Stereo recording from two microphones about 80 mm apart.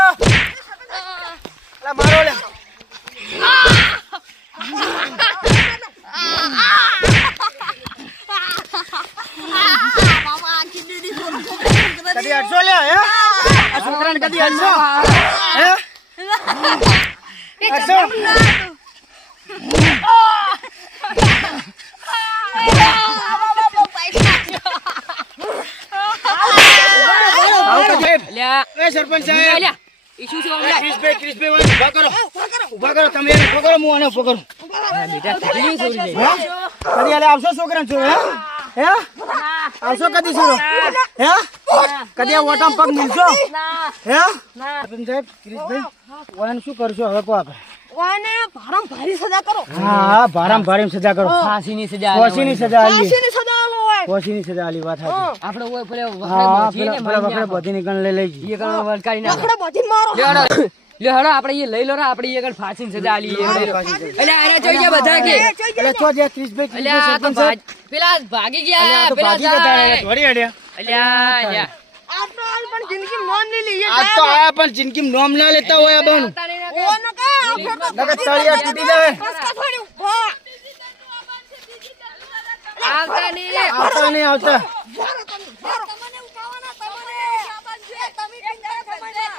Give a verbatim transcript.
અલા મારો લે મામા કીધી કદી આઠસો લે હે આ છોકરાને કદી આઠસો હે આઠસો એ સરપંચ સાહેબ ઈશુ છે ઓલા ક્રિસ્પે ક્રિસ્પે ઉભા કરો ઉભા કરો તમે એને પકડો હું આને પકડું બેટા કદી છોડી દે કદી આલે આવશો છોકરાને છોડે હે હે આવશો કદી છોડો હે કદી આ ઓટામ પગ મિલશો ના હે ના સરપંચ સાહેબ ક્રિસ્પે ઓને શું કરશો હવે કો આપણે ઓને ભારામ ભારી સજા કરો હા ભારામ ભારી સજા કરો ફાંસીની સજા ફાંસીની સજા આલી ફાંસીની સજા આલો હોય ફાંસીની સજા આલી વાત હતી આપણે ઓય પેલે વખડે બોધીને વખડે બોધીને ગણ લઈ લઈ એ ગણ વળકારી ના વખડે બોધીને મારો લે હડો આપણે એ લઈ લો રે આપણે એ ગણ ફાંસીની સજા આલી એટલે અરે જોઈ ગયા બધા કે એટલે તો જે ક્રિસ્પે એટલે આ તો પેલા ભાગી ગયા પેલા વળી હડ્યા એટલે આ આટલો હાલ પણ જિંદગી નોમ નહીં લે આ તો આયા પણ જિંદગી નોમ ના લેતા હોય બહુ ઓ ન કે આપણે તો તળિયા તૂટી જાય બસકા થોડી આવતા નહીં આવતા નહીં આવતા તમને ઉઠાવવાના તમને તમે ચિંતા તમને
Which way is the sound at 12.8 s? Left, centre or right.
Left.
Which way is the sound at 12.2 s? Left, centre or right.
Centre.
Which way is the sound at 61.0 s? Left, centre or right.
Right.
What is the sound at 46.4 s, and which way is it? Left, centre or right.
Speech, left.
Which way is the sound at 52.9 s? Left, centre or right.
Left.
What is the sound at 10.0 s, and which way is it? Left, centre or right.
Thunk, centre.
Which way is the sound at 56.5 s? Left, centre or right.
Right.